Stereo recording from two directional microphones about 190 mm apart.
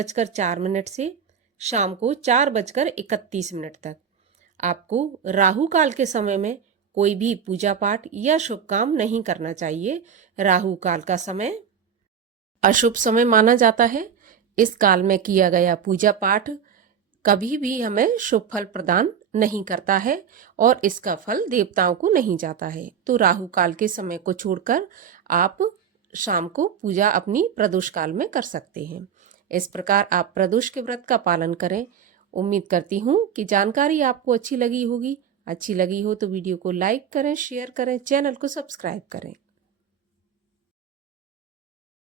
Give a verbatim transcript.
बजकर चार मिनट से शाम को चार बजकर इकतीस मिनट तक। आपको राहु काल के समय में कोई भी पूजा पाठ या शुभ काम नहीं करना चाहिए। राहु काल का समय अशुभ समय माना जाता है। इस काल में किया गया पूजा पाठ कभी भी हमें शुभ फल प्रदान नहीं करता है और इसका फल देवताओं को नहीं जाता है। तो राहु काल के समय को छोड़कर आप शाम को पूजा अपनी प्रदोष काल में कर सकते हैं। इस प्रकार आप प्रदोष के व्रत का पालन करें। उम्मीद करती हूँ कि जानकारी आपको अच्छी लगी होगी। अच्छी लगी हो तो वीडियो को लाइक करें, शेयर करें, चैनल को सब्सक्राइब करें।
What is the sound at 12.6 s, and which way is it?
Speech, 45° right (ahead or behind).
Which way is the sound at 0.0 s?
35° right (ahead or behind).